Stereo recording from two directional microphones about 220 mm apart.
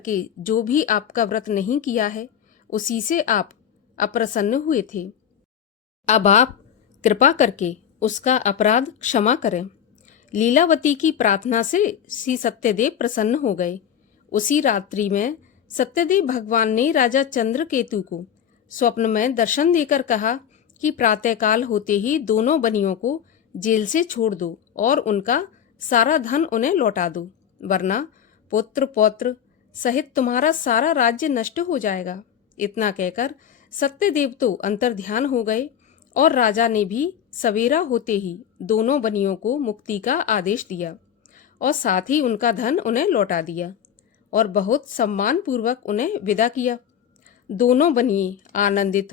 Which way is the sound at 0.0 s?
35° left (ahead or behind).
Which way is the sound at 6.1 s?
30° left (ahead or behind).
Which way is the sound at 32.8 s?
35° left (ahead or behind).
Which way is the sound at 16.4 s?
35° left (ahead or behind).